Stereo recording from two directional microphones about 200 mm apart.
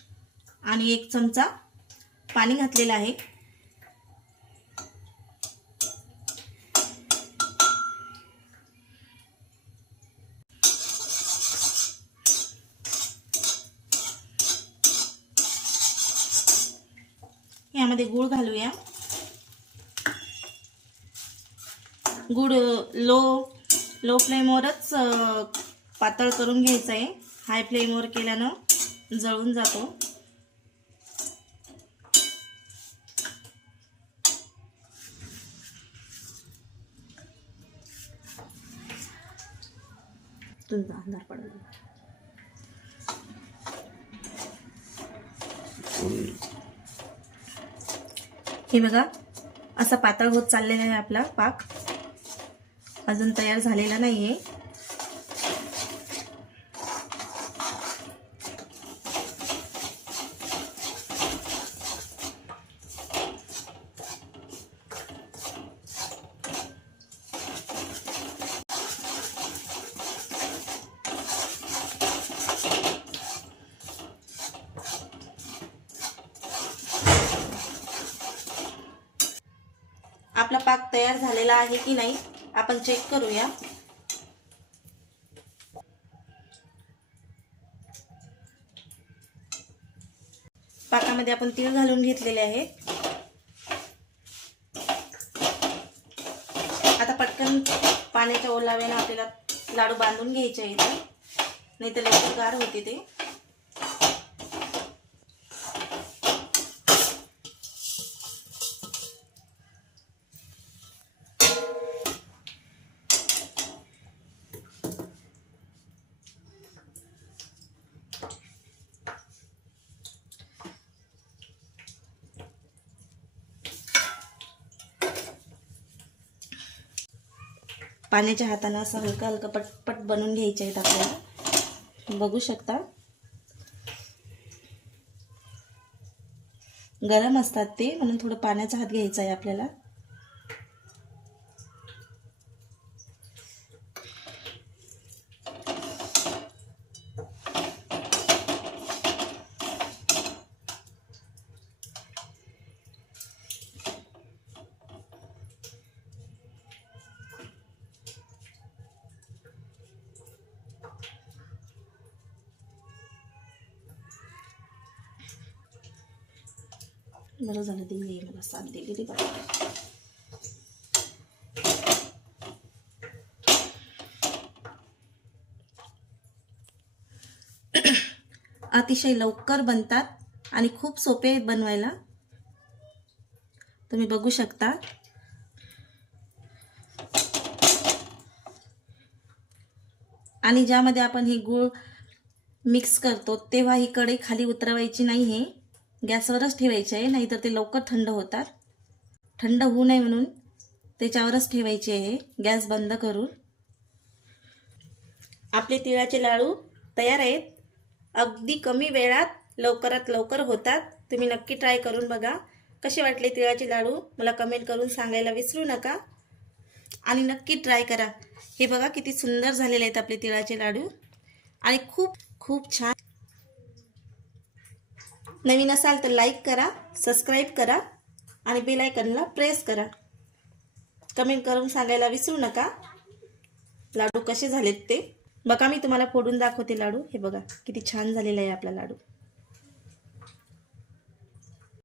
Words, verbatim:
आणि एक चमचा पाणी घातलेलं आहे। यामध्ये गूळ घालूया। गूळ लो लो फ्लेमवरच पातळ करून घ्यायचं आहे, हाय फ्लेमवर केल्यानं जळून जातो। तुझा अंधार पडला। हे बघा असा पातळ होत चाललेला आहे आपला पाक, अजून तयार झालेला नाहीये। आपला पाक तयार झालेला आहे की नाही आपण चेक करूया। पाकामध्ये आपण तीळ घालून घेतलेले आहेत। आता पटकन पाण्याच्या ओलाव्याने आपल्याला लाडू बांधून घ्यायचे आहेत, नाही तर लवकर गार होते ते। पाण्याच्या हाताने असं हलका हलका पटपट बनवून घ्यायचे आहेत आपल्याला, बघू शकता। गरम असतात ते, म्हणून थोडं पाण्याचा हात घ्यायचा आहे आपल्याला। बरं झालं दिली मला साथ दिली ती बघा। अतिशय लवकर बनतात आणि खूप सोपे आहेत बनवायला, तुम्ही बघू शकता। आणि ज्यामध्ये आपण ही गूळ मिक्स करतो तेव्हा ही कढई खाली उतरवायची नाही आहे, गॅसवरच ठेवायचे आहे, नाहीतर ते लवकर थंड होतात। थंड होऊ नये म्हणून त्याच्यावरच ठेवायचे आहे गॅस बंद करून। आपले तिळाचे लाडू तयार आहेत, अगदी कमी वेळात लवकरात लवकर होतात। तुम्ही नक्की ट्राय करून बघा। कसे वाटले तिळाचे लाडू मला कमेंट करून सांगायला विसरू नका आणि नक्की ट्राय करा। हे बघा किती सुंदर झालेले आहेत आपले तिळाचे लाडू आणि खूप खूप छान। नवीन असाल तर लाईक करा, सबस्क्राईब करा आणि बेल आयकॉनला प्रेस करा। कमेंट करून सांगायला विसरू नका लाडू कसे झालेत ते। बघा मी तुम्हाला फोडून दाखवते लाडू। हे बघा किती छान झालेला आहे आपला लाडू।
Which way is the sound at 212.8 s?
40° right (ahead or behind).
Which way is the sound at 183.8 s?
50° right (ahead or behind).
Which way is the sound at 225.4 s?
40° right (ahead or behind).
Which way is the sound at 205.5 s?
30° right (ahead or behind).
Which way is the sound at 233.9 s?
40° right (ahead or behind).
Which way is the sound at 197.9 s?
40° right (ahead or behind).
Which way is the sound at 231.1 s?
35° right (ahead or behind).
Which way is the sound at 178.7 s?
50° right (ahead or behind).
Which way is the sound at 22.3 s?
30° right (ahead or behind).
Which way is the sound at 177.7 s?
50° right (ahead or behind).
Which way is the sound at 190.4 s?
45° right (ahead or behind).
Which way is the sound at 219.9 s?
45° right (ahead or behind).